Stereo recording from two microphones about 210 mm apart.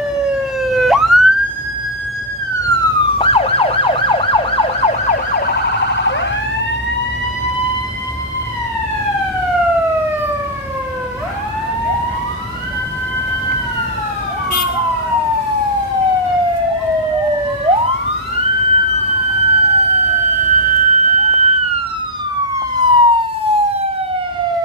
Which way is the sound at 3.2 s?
25° left (ahead or behind).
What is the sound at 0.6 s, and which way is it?
Emergency vehicle, centre (ahead or behind).